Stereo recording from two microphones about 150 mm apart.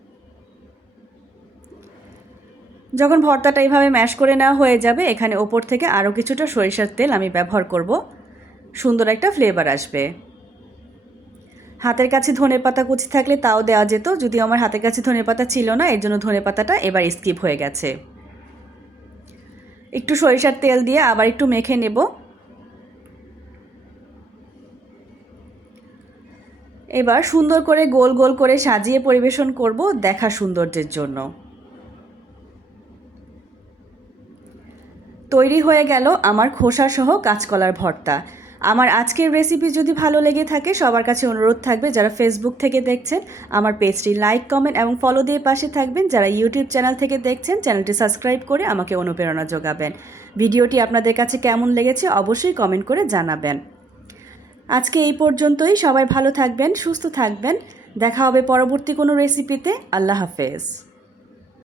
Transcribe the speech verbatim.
যখন ভর্তাটা এইভাবে ম্যাশ করে নেওয়া হয়ে যাবে, এখানে ওপর থেকে আরও কিছুটা সরিষার তেল আমি ব্যবহার করব, সুন্দর একটা ফ্লেভার আসবে। হাতের কাছে ধনেপাতা কুচি থাকলে তাও দেওয়া যেত, যদিও আমার হাতের কাছে ধনেপাতা ছিল না, এর জন্য ধনেপাতাটা এবার স্কিপ হয়ে গেছে। একটু সরিষার তেল দিয়ে আবার একটু মেখে নেব। এবার সুন্দর করে গোল গোল করে সাজিয়ে পরিবেশন করব দেখার সৌন্দর্যের জন্য। তৈরি হয়ে গেল আমার খোসাসহ কাঁচকলার ভর্তা। আমার আজকের রেসিপি যদি ভালো লেগে থাকে, সবার কাছে অনুরোধ থাকবে যারা ফেসবুক থেকে দেখছেন আমার পেজটি লাইক, কমেন্ট এবং ফলো দিয়ে পাশে থাকবেন। যারা ইউটিউব চ্যানেল থেকে দেখছেন চ্যানেলটি সাবস্ক্রাইব করে আমাকে অনুপ্রেরণা যোগাবেন। ভিডিওটি আপনাদের কাছে কেমন লেগেছে অবশ্যই কমেন্ট করে জানাবেন। আজকে এই পর্যন্তই। সবাই ভালো থাকবেন, সুস্থ থাকবেন। দেখা হবে পরবর্তী কোনো রেসিপিতে। আল্লাহ হাফেজ।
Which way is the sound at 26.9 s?
20° right (ahead or behind).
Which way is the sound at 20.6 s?
20° right (ahead or behind).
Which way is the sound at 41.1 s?
20° right (ahead or behind).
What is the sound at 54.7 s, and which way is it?
A woman's voice, 25° right (ahead or behind).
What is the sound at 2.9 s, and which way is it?
A woman's voice, 20° right (ahead or behind).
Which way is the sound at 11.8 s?
20° right (ahead or behind).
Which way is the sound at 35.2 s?
20° right (ahead or behind).